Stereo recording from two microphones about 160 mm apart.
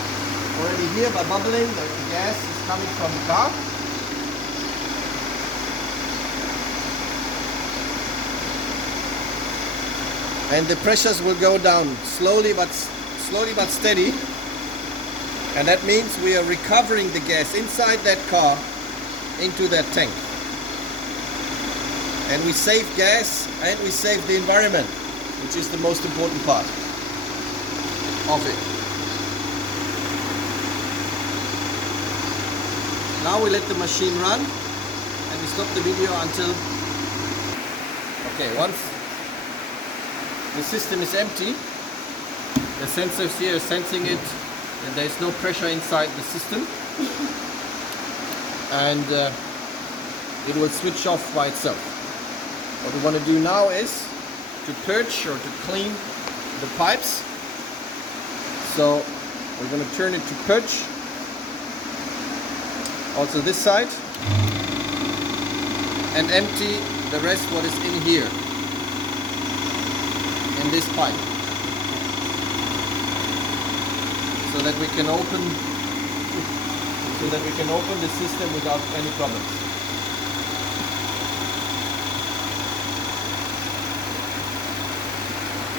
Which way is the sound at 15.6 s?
80° right.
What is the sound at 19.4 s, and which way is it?
Speech, 90° right.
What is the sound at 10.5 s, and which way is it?
Speech, 90° right.